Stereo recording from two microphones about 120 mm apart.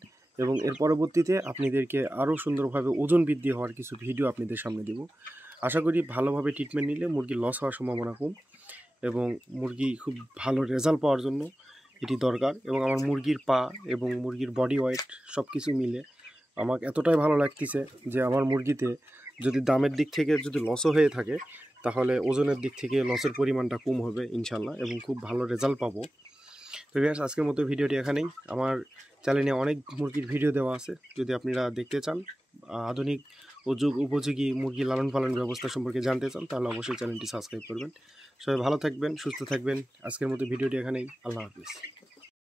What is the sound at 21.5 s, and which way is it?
Speech, 10° right (ahead or behind).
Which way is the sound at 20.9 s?
5° right (ahead or behind).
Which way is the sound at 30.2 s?
15° right (ahead or behind).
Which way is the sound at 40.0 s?
15° right (ahead or behind).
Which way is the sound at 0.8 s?
25° right (ahead or behind).